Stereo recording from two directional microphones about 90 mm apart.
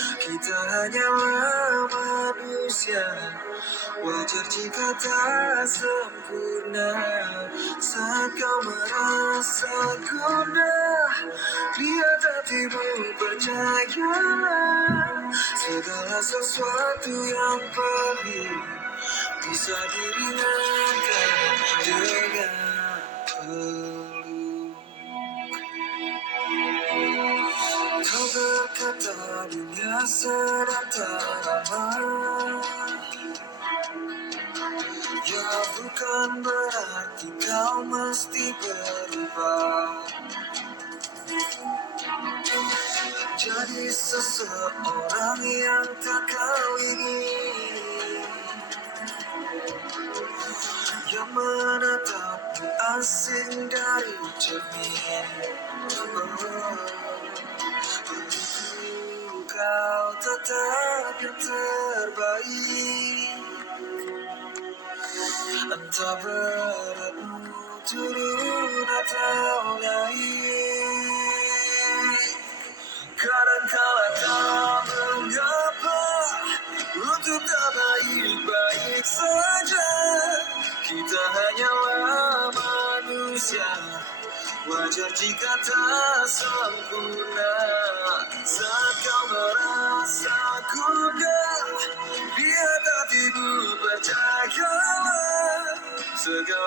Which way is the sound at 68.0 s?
45° right (ahead or behind).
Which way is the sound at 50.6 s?
45° right (ahead or behind).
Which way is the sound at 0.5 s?
30° right (ahead or behind).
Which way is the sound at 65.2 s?
40° right (ahead or behind).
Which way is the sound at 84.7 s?
40° right (ahead or behind).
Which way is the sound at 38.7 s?
45° right (ahead or behind).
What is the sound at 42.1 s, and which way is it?
Music, 50° right (ahead or behind).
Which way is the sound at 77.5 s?
40° right (ahead or behind).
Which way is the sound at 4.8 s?
30° right (ahead or behind).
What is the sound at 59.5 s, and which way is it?
Music, 40° right (ahead or behind).